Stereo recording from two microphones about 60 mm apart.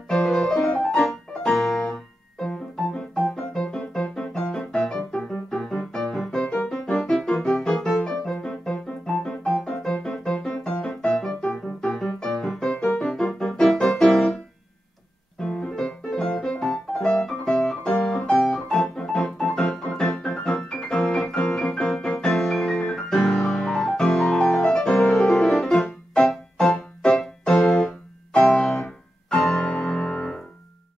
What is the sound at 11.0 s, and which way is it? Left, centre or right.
Music, centre.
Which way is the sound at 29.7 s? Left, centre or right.
Centre.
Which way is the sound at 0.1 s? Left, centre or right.
Centre.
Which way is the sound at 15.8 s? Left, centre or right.
Centre.